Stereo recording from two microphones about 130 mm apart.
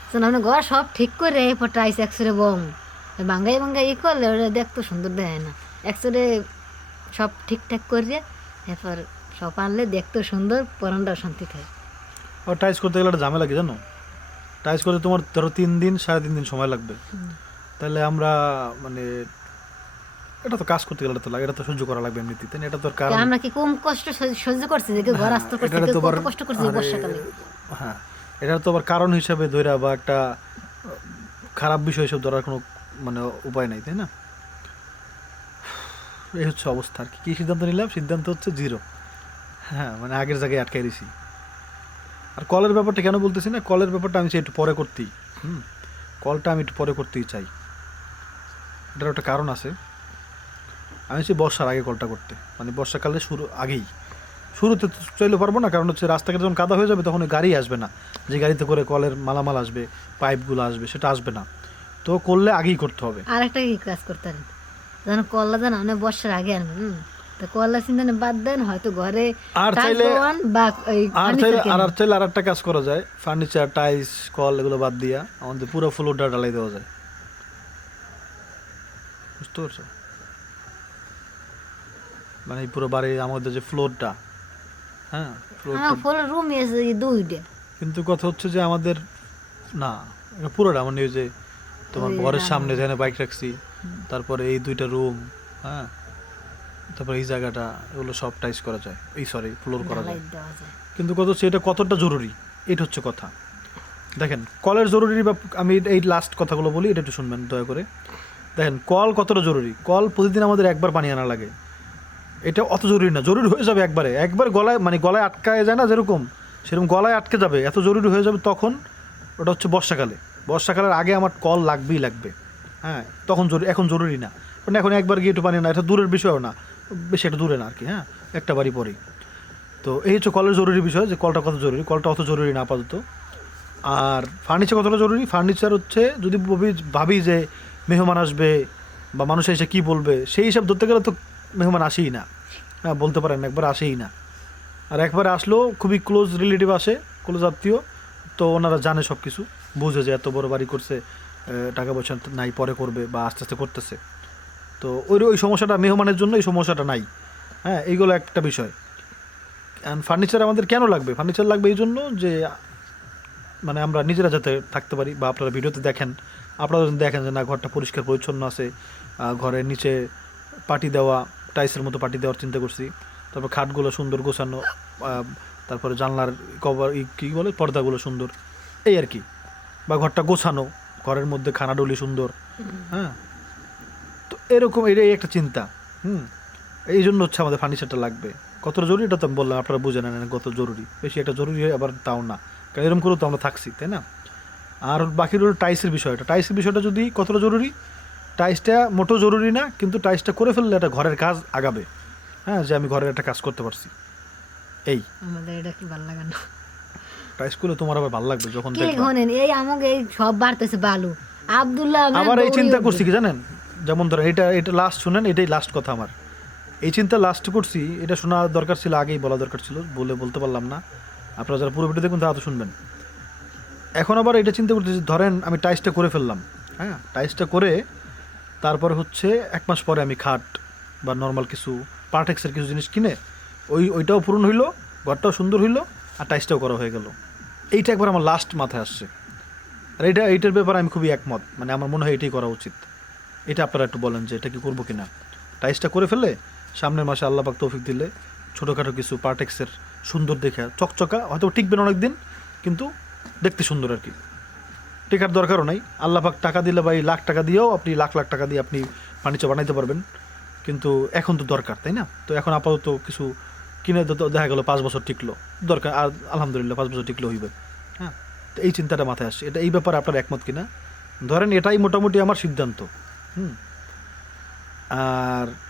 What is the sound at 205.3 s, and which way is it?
Speech, 5° right (ahead or behind).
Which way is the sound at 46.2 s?
10° left (ahead or behind).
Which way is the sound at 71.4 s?
10° left (ahead or behind).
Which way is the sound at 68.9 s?
10° right (ahead or behind).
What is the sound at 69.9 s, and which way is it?
A man's voice, 10° left (ahead or behind).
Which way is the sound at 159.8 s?
10° left (ahead or behind).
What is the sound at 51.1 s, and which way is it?
Speech, 10° left (ahead or behind).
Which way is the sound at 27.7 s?
15° left (ahead or behind).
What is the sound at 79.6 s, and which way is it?
A man's voice, 10° left (ahead or behind).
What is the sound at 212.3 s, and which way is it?
Speech, 5° left (ahead or behind).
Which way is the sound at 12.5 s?
10° left (ahead or behind).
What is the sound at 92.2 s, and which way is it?
Speech, 5° left (ahead or behind).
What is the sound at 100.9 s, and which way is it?
Speech, 10° left (ahead or behind).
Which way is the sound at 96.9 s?
5° left (ahead or behind).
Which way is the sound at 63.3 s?
10° right (ahead or behind).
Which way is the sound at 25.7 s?
15° left (ahead or behind).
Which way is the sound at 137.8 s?
10° left (ahead or behind).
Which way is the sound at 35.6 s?
10° left (ahead or behind).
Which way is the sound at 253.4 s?
10° left (ahead or behind).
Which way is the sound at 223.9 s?
10° left (ahead or behind).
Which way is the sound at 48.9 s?
10° left (ahead or behind).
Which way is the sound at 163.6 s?
10° left (ahead or behind).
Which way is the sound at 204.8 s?
10° left (ahead or behind).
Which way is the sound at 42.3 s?
10° left (ahead or behind).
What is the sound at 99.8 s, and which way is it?
Speech, 15° right (ahead or behind).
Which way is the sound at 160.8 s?
10° left (ahead or behind).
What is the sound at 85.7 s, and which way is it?
Speech, 10° right (ahead or behind).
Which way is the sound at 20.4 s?
10° left (ahead or behind).